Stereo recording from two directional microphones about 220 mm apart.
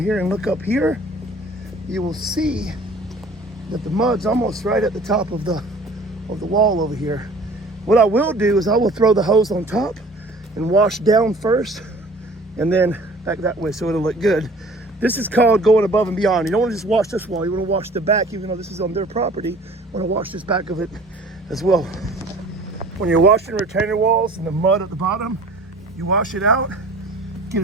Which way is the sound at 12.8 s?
10° right (ahead or behind).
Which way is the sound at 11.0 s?
15° right (ahead or behind).